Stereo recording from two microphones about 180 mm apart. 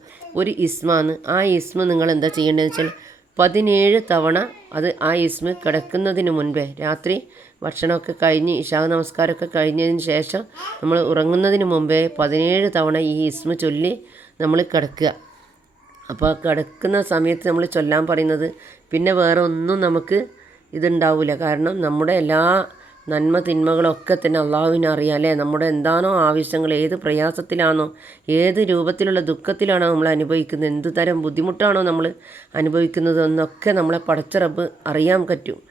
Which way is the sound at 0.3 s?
10° right (ahead or behind).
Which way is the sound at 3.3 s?
15° right (ahead or behind).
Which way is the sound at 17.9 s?
15° right (ahead or behind).